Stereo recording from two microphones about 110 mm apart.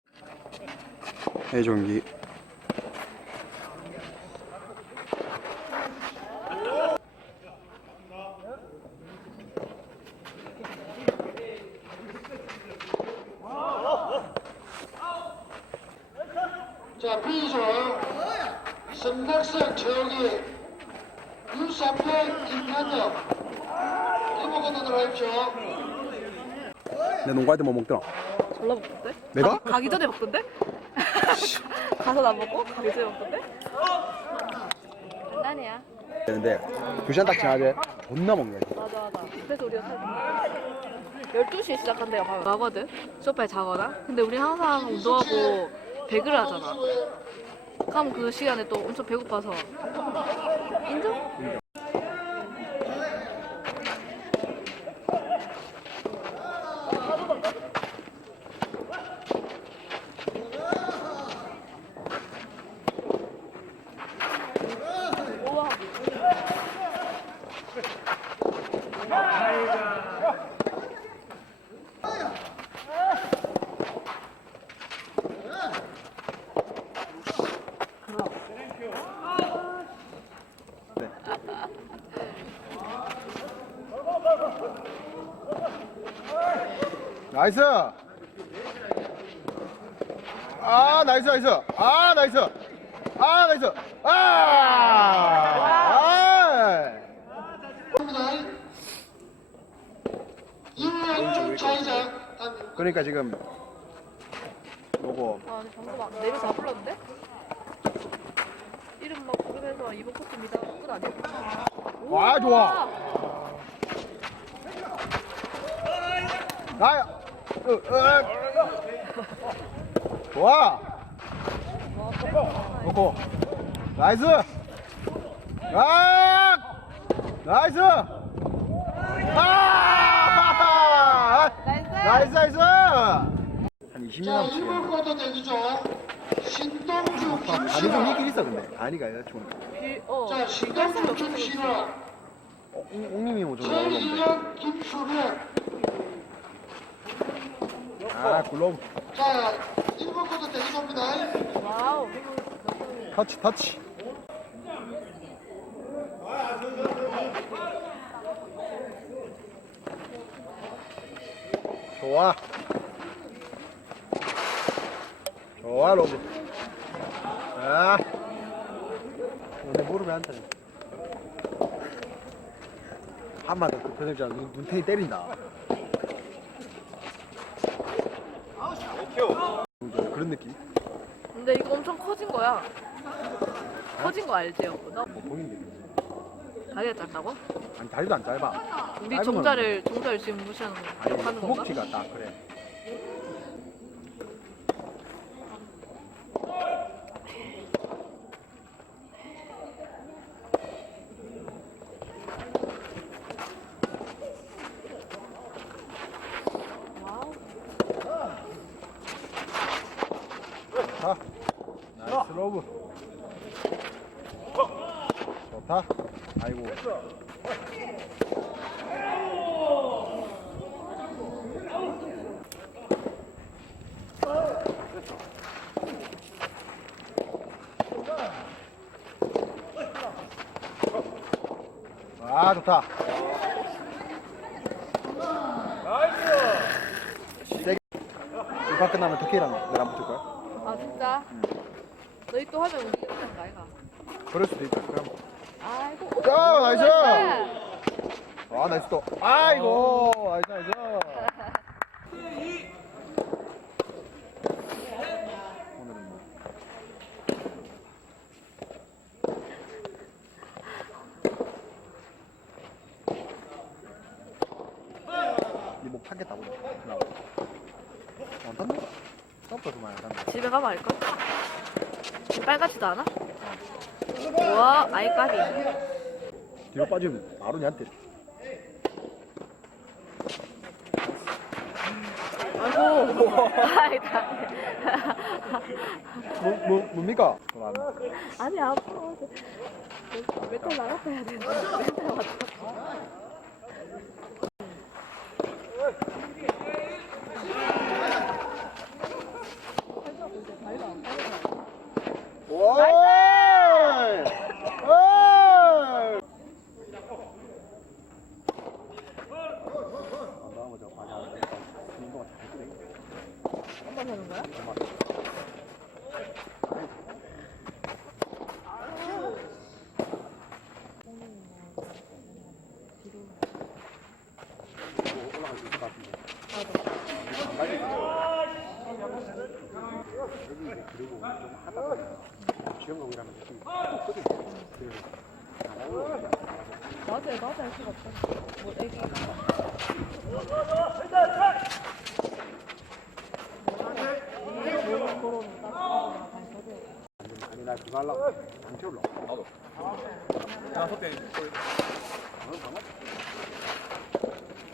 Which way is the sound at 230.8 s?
20° left (ahead or behind).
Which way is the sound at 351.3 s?
Centre (ahead or behind).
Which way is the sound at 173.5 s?
20° left (ahead or behind).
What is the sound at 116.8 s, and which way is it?
Speech, 20° left (ahead or behind).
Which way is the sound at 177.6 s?
20° left (ahead or behind).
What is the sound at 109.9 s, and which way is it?
Speech, 20° left (ahead or behind).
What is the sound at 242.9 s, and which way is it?
Speech, 20° left (ahead or behind).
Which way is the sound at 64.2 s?
20° left (ahead or behind).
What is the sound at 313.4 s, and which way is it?
Walk, centre (ahead or behind).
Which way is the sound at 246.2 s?
20° left (ahead or behind).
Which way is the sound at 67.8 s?
20° left (ahead or behind).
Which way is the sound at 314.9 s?
20° left (ahead or behind).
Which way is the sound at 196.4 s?
15° left (ahead or behind).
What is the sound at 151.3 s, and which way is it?
Speech, 15° left (ahead or behind).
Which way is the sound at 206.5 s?
15° left (ahead or behind).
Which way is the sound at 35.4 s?
20° left (ahead or behind).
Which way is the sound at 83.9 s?
15° left (ahead or behind).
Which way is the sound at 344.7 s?
5° left (ahead or behind).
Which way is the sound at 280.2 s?
Centre (ahead or behind).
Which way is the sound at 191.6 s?
25° left (ahead or behind).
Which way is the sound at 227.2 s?
25° left (ahead or behind).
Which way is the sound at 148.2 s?
20° left (ahead or behind).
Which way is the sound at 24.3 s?
Centre (ahead or behind).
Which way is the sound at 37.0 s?
Centre (ahead or behind).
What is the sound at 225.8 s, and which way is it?
Walk, centre (ahead or behind).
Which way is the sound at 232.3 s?
25° left (ahead or behind).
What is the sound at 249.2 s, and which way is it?
Chop, 20° left (ahead or behind).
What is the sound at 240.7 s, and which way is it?
Speech, 20° left (ahead or behind).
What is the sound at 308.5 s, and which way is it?
Fireworks, 20° left (ahead or behind).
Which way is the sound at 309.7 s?
20° left (ahead or behind).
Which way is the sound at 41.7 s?
15° left (ahead or behind).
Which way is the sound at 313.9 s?
20° left (ahead or behind).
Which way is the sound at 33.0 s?
20° left (ahead or behind).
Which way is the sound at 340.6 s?
Centre (ahead or behind).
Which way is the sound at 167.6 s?
20° left (ahead or behind).